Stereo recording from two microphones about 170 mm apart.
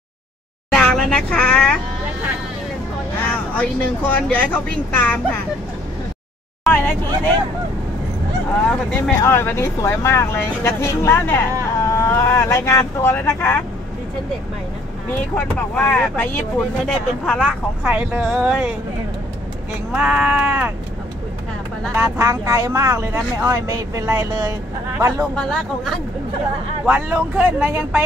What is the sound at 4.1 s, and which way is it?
Speech, 10° left (ahead or behind).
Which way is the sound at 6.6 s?
10° left (ahead or behind).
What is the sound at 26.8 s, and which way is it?
Speech, 10° right (ahead or behind).